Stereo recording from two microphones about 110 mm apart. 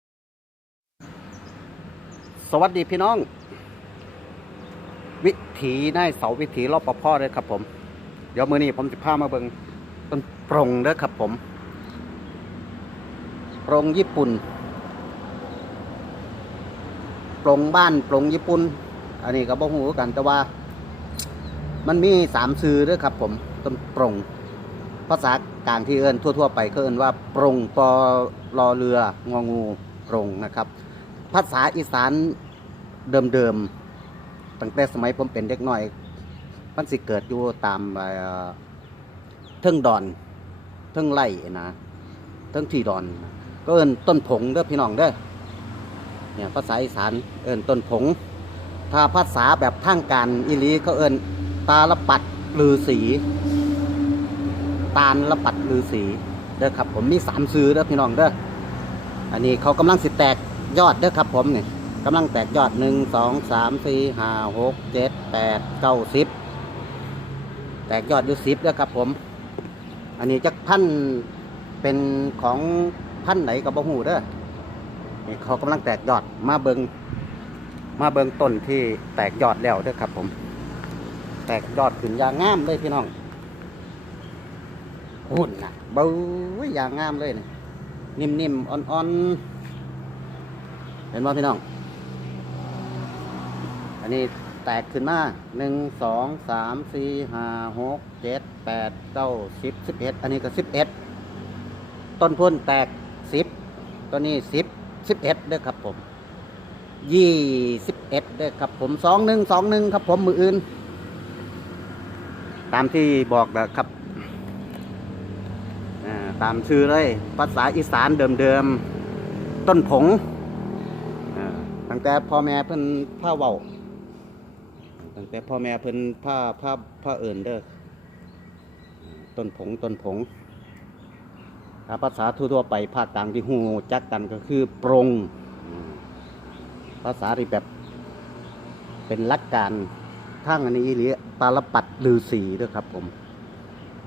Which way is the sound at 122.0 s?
45° right (ahead or behind).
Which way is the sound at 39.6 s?
50° right (ahead or behind).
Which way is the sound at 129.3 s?
90° right.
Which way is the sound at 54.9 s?
50° right (ahead or behind).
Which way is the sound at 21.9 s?
40° right (ahead or behind).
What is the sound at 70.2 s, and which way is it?
Speech, 45° right (ahead or behind).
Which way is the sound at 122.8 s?
85° right.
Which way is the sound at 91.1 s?
45° right (ahead or behind).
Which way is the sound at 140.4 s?
35° right (ahead or behind).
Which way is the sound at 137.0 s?
55° right (ahead or behind).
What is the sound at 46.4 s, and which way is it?
Speech, 50° right (ahead or behind).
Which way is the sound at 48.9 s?
50° right (ahead or behind).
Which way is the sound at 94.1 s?
35° right (ahead or behind).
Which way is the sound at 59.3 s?
50° right (ahead or behind).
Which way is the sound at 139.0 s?
50° right (ahead or behind).